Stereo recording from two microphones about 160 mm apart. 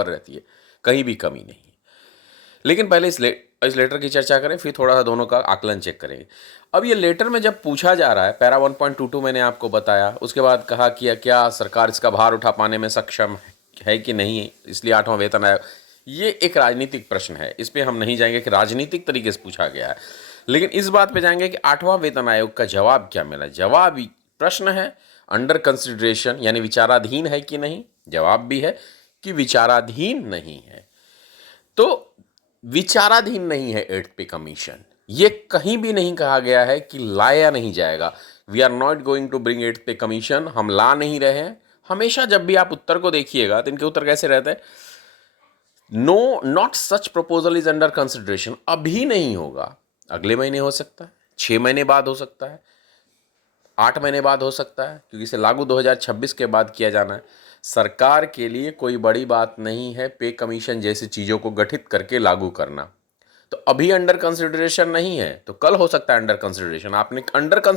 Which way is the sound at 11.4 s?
30° left (ahead or behind).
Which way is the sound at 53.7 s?
55° left (ahead or behind).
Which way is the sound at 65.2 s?
50° left (ahead or behind).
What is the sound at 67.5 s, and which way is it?
Speech, 40° left (ahead or behind).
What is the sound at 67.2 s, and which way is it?
Speech, 30° left (ahead or behind).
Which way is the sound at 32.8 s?
20° left (ahead or behind).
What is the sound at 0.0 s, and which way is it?
Speech, 30° left (ahead or behind).